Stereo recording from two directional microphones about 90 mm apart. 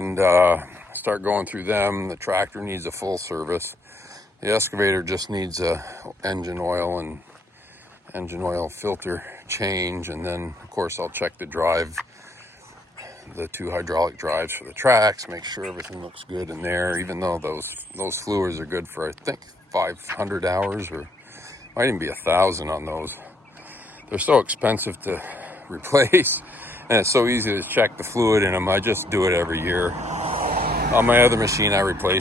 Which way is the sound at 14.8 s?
40° right (ahead or behind).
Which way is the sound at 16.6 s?
30° right (ahead or behind).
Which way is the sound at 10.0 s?
25° right (ahead or behind).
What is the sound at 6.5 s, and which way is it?
Speech, 30° right (ahead or behind).